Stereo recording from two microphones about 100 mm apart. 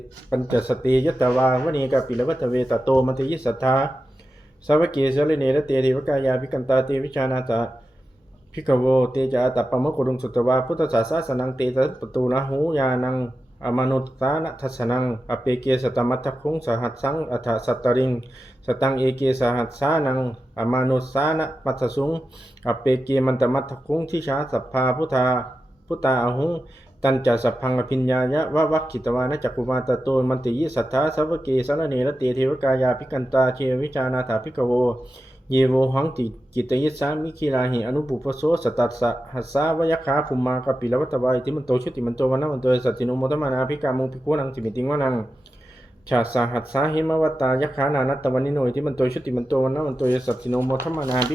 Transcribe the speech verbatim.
ปัญจสติยตวาวณีกาปิลวัตเวตโตมัทยิสัทธาสาวเกสเลเนรเตริวกายาภิกันตาเตวิชานาตาภิกขโวเตจาตัปปมะโกดุงสุตวาพุทธศาสนังเตตัสปตูนะหูยานังอมนุตตานะทัสนังอเปเกสตมัตถคุงสหัสสังอัฏฐสัตตริงสตังเอเกสหัสสานังอมนุสานะมัตสุงอเปเกมันตมัตถคุงทิชาสัพพาพุทธาพุทธาอหุงตันจัสสัพพังอภิญญายะวะวัคคิตวานะจักขุมาตโตมันติยิสัทธาสาวเกสรเนรเตเทวกายาภิกันตาเชวิชานาถาภิกขโวเยโวหังติกิตยิสามิคิราหิอนุปุปโสสตัสสะหัสสาวยัคขาภูมากปิลวัตวายติมันโตชุติมันโตวันนะมันโตสัตตินุโมทมานาภิกามุภิกขุนังสิมิติงวนังชาสหัสสาหิมวัตตายัคขานานัตตวันิโนติมันโตชุติมันโตวันนะมันโตสัตตินุโมทมานา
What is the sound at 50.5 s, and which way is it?
Speech, 20° right (ahead or behind).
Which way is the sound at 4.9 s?
45° left (ahead or behind).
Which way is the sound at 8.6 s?
40° left (ahead or behind).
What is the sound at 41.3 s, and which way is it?
Speech, 35° left (ahead or behind).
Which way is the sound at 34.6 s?
15° left (ahead or behind).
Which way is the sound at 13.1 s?
40° left (ahead or behind).